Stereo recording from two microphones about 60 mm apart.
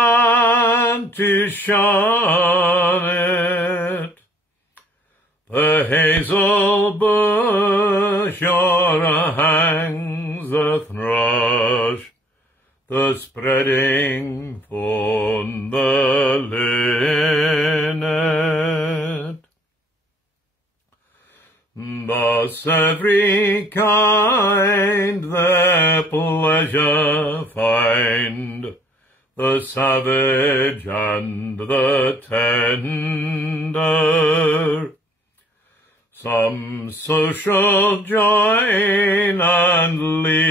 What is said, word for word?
to shun it. The hazel bush o'erhangs the thrush, the spreading thorn, the linnet. Thus every kind their pleasure find, the savage and the tender. Some social join and leave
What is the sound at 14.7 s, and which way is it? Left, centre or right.
Mantra, left.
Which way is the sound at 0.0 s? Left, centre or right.
Left.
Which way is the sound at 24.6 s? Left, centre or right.
Left.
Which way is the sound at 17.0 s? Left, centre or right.
Centre.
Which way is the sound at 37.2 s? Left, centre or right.
Left.